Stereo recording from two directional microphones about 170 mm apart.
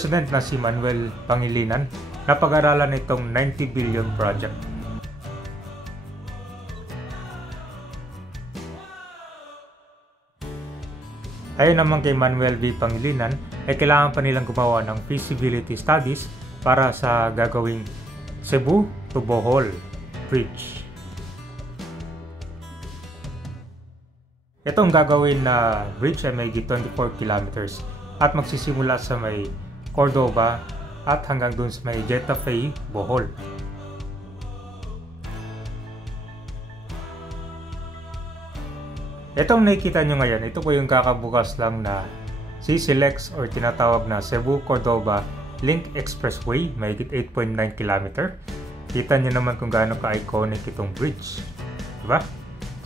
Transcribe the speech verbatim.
President na si Manuel Pangilinan na pag-aralan itong ninety billion project. Ayon naman kay Manuel V. Pangilinan ay kailangan pa nilang gumawa ng feasibility studies para sa gagawing Cebu to Bohol Bridge. Itong gagawin na bridge ay may twenty-four kilometers at magsisimula sa may Cordoba at hanggang dun sa may Getafe, Bohol. Itong nakikita nyo ngayon, ito po yung kakabukas lang na C C L E X or tinatawag na Cebu-Cordoba Link Expressway, may eight point nine kilometer. Kita nyo naman kung gaano ka-iconic itong bridge, diba?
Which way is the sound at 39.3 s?
20° right (ahead or behind).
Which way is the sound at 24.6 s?
25° right (ahead or behind).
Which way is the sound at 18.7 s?
15° right (ahead or behind).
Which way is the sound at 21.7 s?
Centre (ahead or behind).